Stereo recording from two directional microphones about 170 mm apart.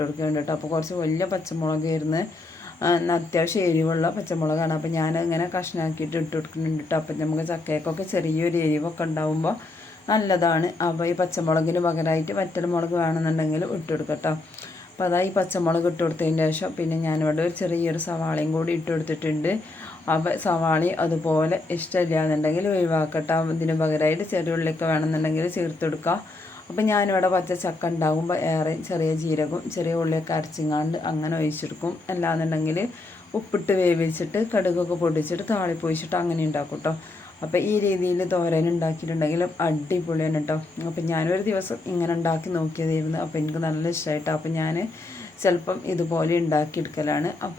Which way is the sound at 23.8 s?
10° left (ahead or behind).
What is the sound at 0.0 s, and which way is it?
A woman's voice, 20° left (ahead or behind).